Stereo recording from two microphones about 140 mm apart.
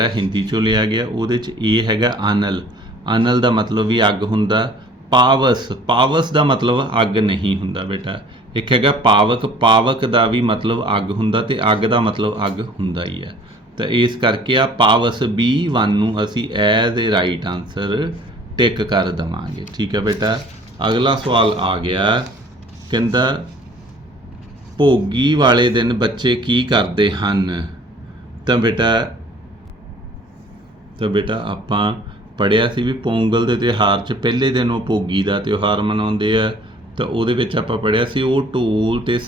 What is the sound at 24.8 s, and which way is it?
Speech, 35° right (ahead or behind).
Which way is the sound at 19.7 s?
30° right (ahead or behind).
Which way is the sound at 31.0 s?
35° right (ahead or behind).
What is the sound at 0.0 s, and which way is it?
Speech, 35° right (ahead or behind).